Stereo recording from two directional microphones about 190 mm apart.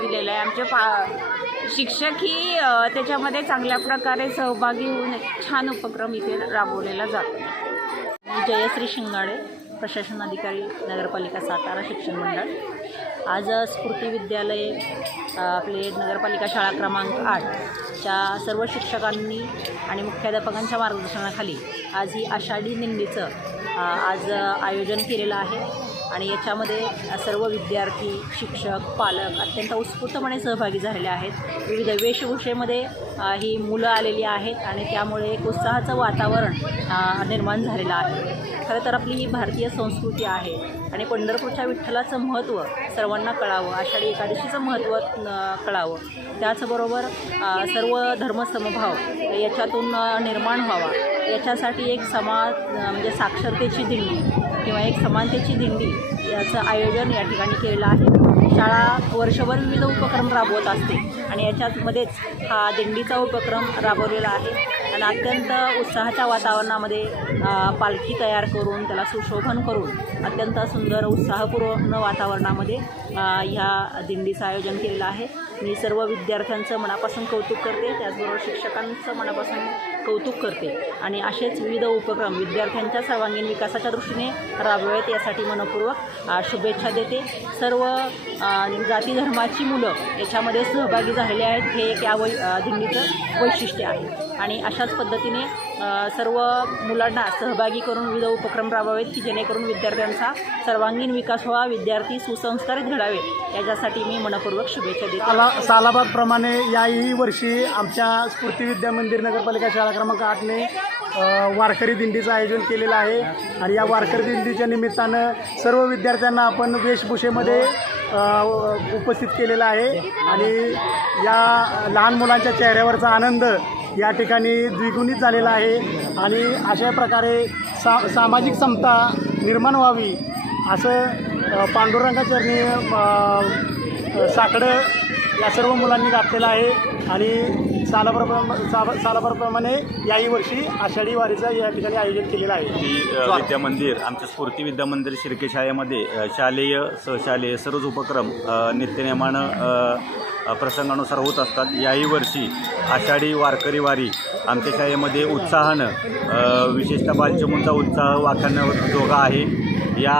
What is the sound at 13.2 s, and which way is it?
A woman's voice, 5° left (ahead or behind).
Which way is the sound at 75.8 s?
10° left (ahead or behind).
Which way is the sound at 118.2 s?
20° left (ahead or behind).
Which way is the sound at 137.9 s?
15° left (ahead or behind).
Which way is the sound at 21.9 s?
10° left (ahead or behind).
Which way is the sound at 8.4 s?
5° left (ahead or behind).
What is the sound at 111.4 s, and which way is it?
A man's voice, 20° left (ahead or behind).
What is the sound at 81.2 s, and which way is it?
Speech, 10° left (ahead or behind).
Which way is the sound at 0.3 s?
10° left (ahead or behind).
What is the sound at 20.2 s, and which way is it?
A woman's voice, 5° left (ahead or behind).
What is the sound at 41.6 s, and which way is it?
Speech, 5° left (ahead or behind).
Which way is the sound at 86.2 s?
10° left (ahead or behind).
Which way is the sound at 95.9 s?
5° left (ahead or behind).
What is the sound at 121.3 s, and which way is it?
Speech, 15° left (ahead or behind).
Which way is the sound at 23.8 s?
5° left (ahead or behind).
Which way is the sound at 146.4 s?
10° left (ahead or behind).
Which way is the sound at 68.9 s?
10° left (ahead or behind).